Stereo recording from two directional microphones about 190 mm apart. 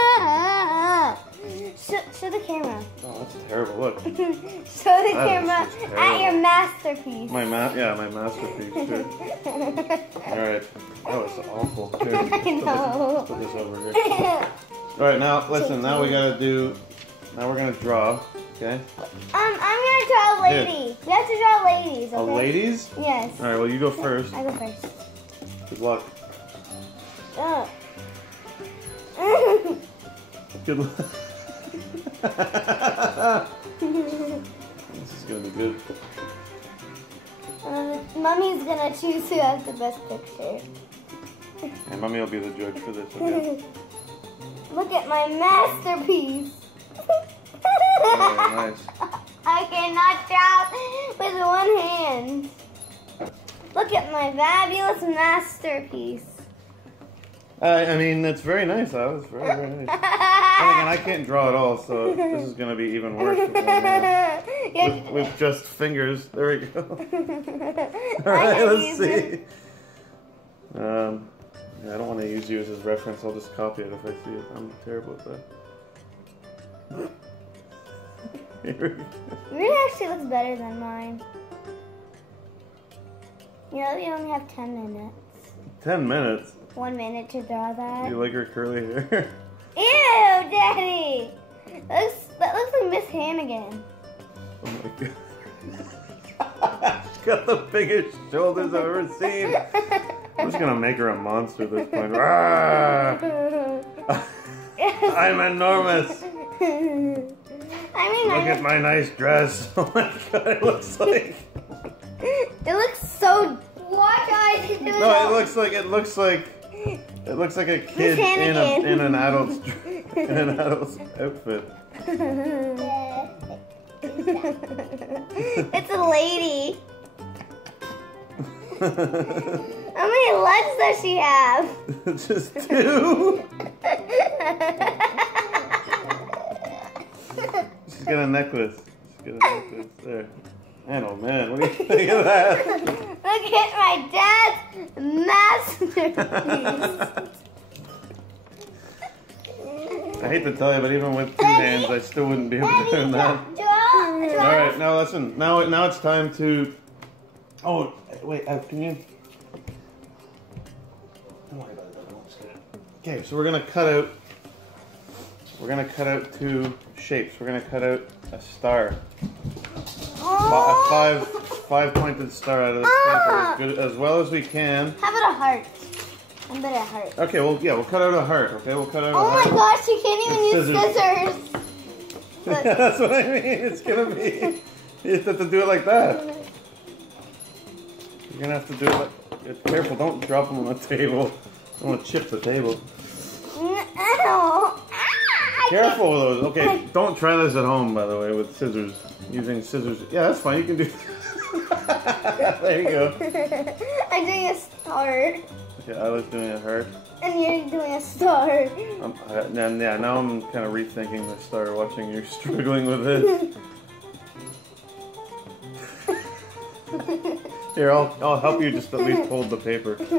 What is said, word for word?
Show, show the camera. Oh, that's terrible. Look. Show the that camera at your masterpiece. My ma yeah, my masterpiece too. Alright. That was awful. Here, I know. Put this over here. Alright, now listen, now we gotta do now we're gonna draw, okay? Um, I'm gonna draw a lady. Here. We have to draw ladies, okay? A ladies? Yes. Alright, well you go first. I go first. Good luck. Oh. Good luck. This is gonna be good. Uh, Mommy's gonna choose who has the best picture. And Mommy will be the judge for this, okay? Look at my masterpiece. Oh, nice. I cannot draw with one hand. Look at my fabulous masterpiece. Uh, I mean, that's very nice. That was very, very nice. And again, I can't draw at all, so this is going to be even worse with, with, with just fingers. There we go. All right, let's see. Um, yeah, I don't want to use you as his reference. I'll just copy it if I see it. I'm terrible at that. Here Yours actually looks better than mine. You know, we only have ten minutes. Ten minutes? One minute to draw that. You like her curly hair? Ew, Daddy! That looks, that looks like Miss Hannigan. Oh my god. She's got the biggest shoulders I've ever seen. I'm just gonna make her a monster at this point. I'm enormous. I mean, Look I at my nice dress. Oh my god, it looks like... It looks so... Watch eyes. No, it looks like... It looks like... It looks like a kid in, a, in an adult's in an adult's outfit. It's a lady. How many legs does she have? Just two. She's got a necklace. She's got a necklace there. Man, oh man, what do you think of that? Look at my dad's masterpiece. I hate to tell you, but even with two Daddy, hands, I still wouldn't be able to do that. Draw, draw. All right, now listen. Now, now it's time to. Oh, wait. Uh, can you? Don't worry about it. I'm just gonna... Okay, so we're gonna cut out. We're gonna cut out two shapes. We're gonna cut out a star. Oh. A five, five-pointed star out of the center as good as well as we can. How about a heart? I'm better at heart. Okay, well, yeah, we'll cut out a heart. Okay, we'll cut out. Oh a heart. Oh my gosh, you can't even use scissors. scissors. Yeah, that's what I mean. It's gonna be. You have to do it like that. You're gonna have to do it. Like, careful, don't drop them on the table. I want to chip the table. Ow. Careful with those. Okay, don't try this at home, by the way, with scissors. Using scissors. Yeah, that's fine. You can do There you go. I'm doing a star. Okay, I was doing a heart. And you're doing a star. Um, I, yeah, now I'm kind of rethinking the star, watching you struggling with this. Here, I'll, I'll help you just at least hold the paper.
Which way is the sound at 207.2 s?
15° left (ahead or behind).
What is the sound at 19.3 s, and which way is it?
A child's voice, 10° left (ahead or behind).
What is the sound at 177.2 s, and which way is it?
Speech, 15° right (ahead or behind).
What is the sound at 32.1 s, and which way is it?
Speech, 20° right (ahead or behind).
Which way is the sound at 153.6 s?
30° right (ahead or behind).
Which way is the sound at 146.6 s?
15° right (ahead or behind).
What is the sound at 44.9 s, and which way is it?
Child singing, 15° left (ahead or behind).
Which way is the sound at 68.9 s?
15° right (ahead or behind).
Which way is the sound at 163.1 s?
25° right (ahead or behind).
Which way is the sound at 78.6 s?
15° right (ahead or behind).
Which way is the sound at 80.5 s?
Centre (ahead or behind).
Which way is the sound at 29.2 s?
15° left (ahead or behind).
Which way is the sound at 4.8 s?
5° left (ahead or behind).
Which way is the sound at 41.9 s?
Centre (ahead or behind).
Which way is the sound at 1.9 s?
5° left (ahead or behind).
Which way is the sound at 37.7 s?
10° left (ahead or behind).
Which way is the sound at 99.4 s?
10° left (ahead or behind).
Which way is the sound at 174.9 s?
Centre (ahead or behind).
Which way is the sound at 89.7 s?
15° left (ahead or behind).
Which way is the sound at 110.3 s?
15° right (ahead or behind).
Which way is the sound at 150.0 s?
15° right (ahead or behind).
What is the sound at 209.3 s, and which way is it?
Speech, 15° right (ahead or behind).